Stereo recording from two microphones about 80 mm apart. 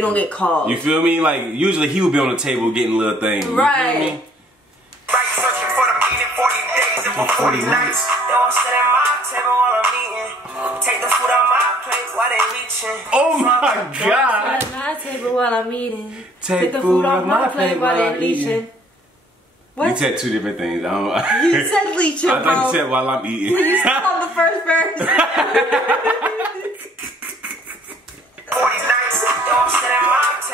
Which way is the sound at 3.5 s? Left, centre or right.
Centre.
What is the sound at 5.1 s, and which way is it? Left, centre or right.
Music, right.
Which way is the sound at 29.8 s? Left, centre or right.
Centre.